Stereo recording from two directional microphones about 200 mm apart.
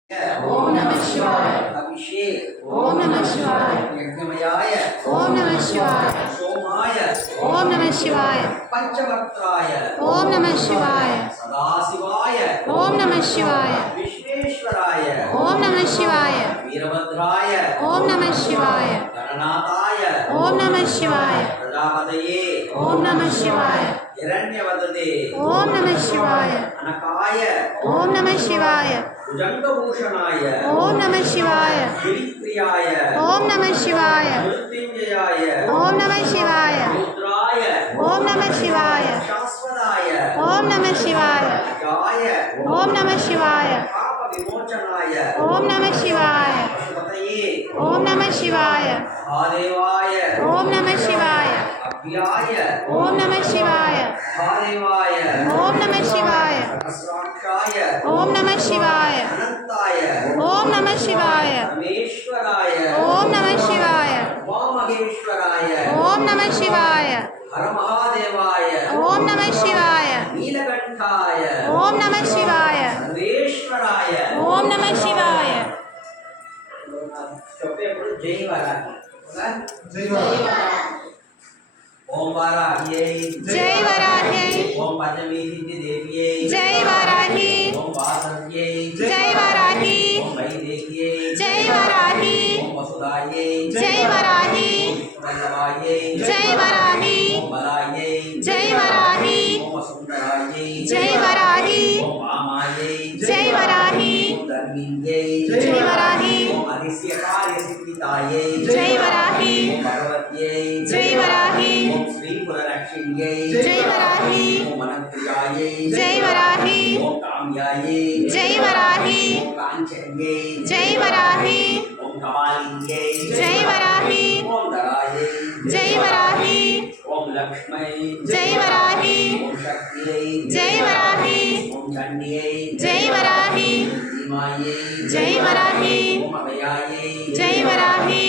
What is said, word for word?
ओम नमः शिवाय। अभिषेक ओम नमः शिवाय। यज्ञमयाय ओम नमः शिवाय। सोमाय ओम नमः शिवाय। पंचवक्त्राय ओम नमः शिवाय। सदाशिवाय ओम नमः शिवाय। विश्वेश्वराय ओम नमः शिवाय। वीरभद्राय ओम नमः शिवाय। गणनाथाय ओम नमः शिवाय। प्रजापतये ओम नमः शिवाय। हिरण्यवदते ओम नमः शिवाय। अनकाय ओम नमः शिवाय। भुजंगभूषणाय ओम नमः शिवाय। गिरिप्रियाय ओम नमः शिवाय। मृत्युंजयाय ओम नमः शिवाय। रुद्राय ओम नमः शिवाय। शाश्वताय ओम नमः शिवाय। अजाय ओम नमः शिवाय। पाप विमोचनाय ओम नमः शिवाय। पशुपतये ओम नमः शिवाय। महादेवाय ओम नमः शिवाय। अभ्याय ओम नमः शिवाय। महादेवाय ओम नमः शिवाय। सहस्राक्षाय ओम नमः शिवाय। अनंताय ओम नमः शिवाय। परमेश्वराय ओम नमः शिवाय। उमामहेश्वराय ओम नमः शिवाय। हर महादेवाय ओम नमः शिवाय। नीलकंठाय ओम नमः शिवाय। सर्वेश्वराय ओम नमः शिवाय। जय वराह जय वराह। ओम वाराह्यै जय वराह्यै। ओम पंचमी सिद्धि देव्यै जय वराही। ओम वासव्यै जय वराही। ओम वैदेह्यै जय वराही। ओम वसुधायै जय वराही। ओम वल्लभायै जय वराही। ओम बलायै जय वराही। ओम वसुंधरायै जय वराही। ओम वामायै जय वराही। ओम धर्मिण्यै जय वराही। ओम आदिस्य कार्य सिद्धितायै जय वराही। ओम भगवत्यै जय वराही। ओम श्री पुरलक्ष्म्यै जय वराही। ओम अनंतयायै जय वराही। ओम काम्यायै जय वराही। ओम कांचन्यै जय वराही। ओम कपालिन्यै जय वराही। ओम धरायै जय वराही। ओम लक्ष्मै जय वराही। ओम शक्त्यै जय वराही। ओम चंड्यै जय वराही। जय वराही। ओम अभयायै जय वराही।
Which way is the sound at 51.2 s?
40° right (ahead or behind).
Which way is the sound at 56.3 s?
15° right (ahead or behind).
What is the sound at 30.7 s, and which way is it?
A woman's voice, 10° right (ahead or behind).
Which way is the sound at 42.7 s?
5° right (ahead or behind).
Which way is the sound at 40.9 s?
35° right (ahead or behind).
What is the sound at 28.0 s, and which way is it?
A woman's voice, 5° right (ahead or behind).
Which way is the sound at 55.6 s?
40° right (ahead or behind).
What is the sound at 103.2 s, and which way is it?
Female singing, 5° right (ahead or behind).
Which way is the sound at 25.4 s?
10° right (ahead or behind).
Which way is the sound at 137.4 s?
5° left (ahead or behind).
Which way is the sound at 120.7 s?
Centre (ahead or behind).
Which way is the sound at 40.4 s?
5° right (ahead or behind).